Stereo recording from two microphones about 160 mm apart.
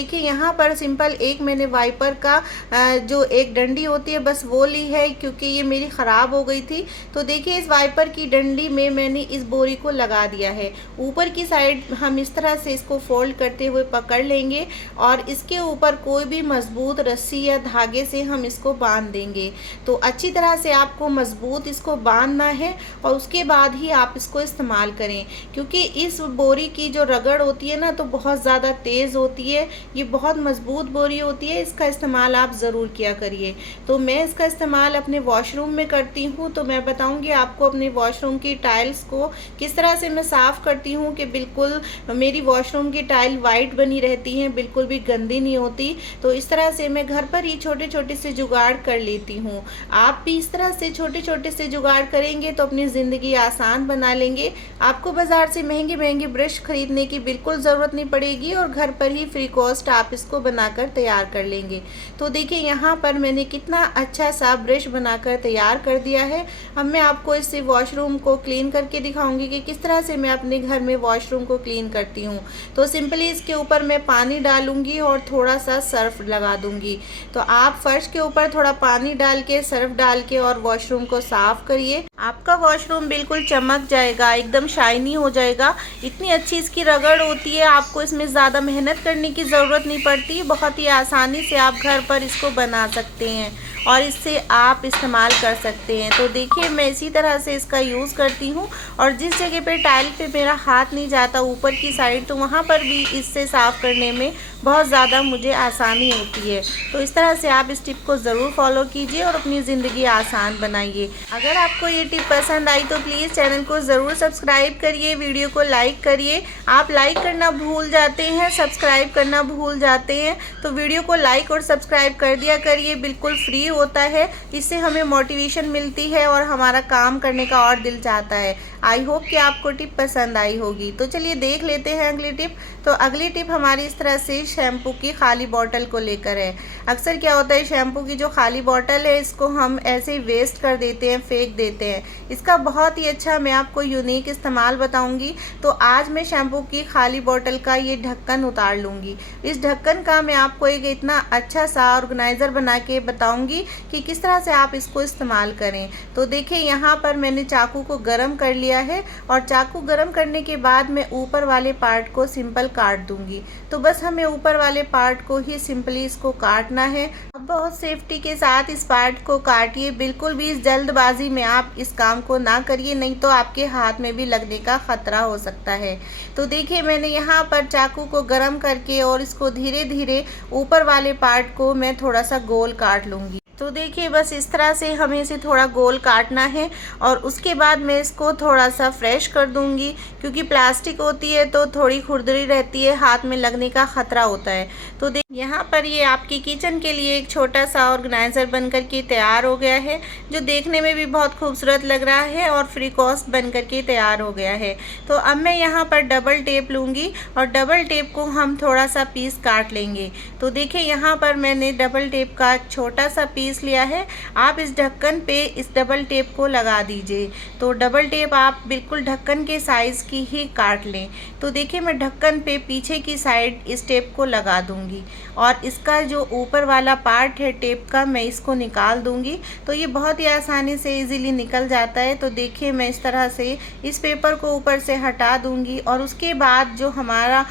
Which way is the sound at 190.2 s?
15° left (ahead or behind).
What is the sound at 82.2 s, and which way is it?
A woman's voice, 15° left (ahead or behind).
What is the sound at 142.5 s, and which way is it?
A woman's voice, 20° left (ahead or behind).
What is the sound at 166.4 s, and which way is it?
A woman's voice, 20° left (ahead or behind).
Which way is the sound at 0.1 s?
25° left (ahead or behind).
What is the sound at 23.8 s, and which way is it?
A woman's voice, 35° left (ahead or behind).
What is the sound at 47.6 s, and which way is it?
A woman's voice, 35° left (ahead or behind).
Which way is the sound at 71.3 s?
30° left (ahead or behind).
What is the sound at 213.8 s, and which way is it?
A woman's voice, 10° left (ahead or behind).